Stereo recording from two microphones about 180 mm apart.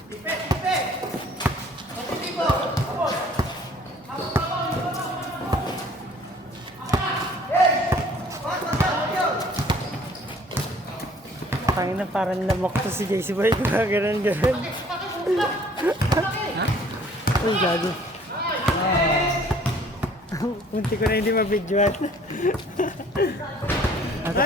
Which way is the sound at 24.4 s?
55° left (ahead or behind).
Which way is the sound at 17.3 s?
60° left (ahead or behind).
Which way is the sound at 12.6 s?
15° right (ahead or behind).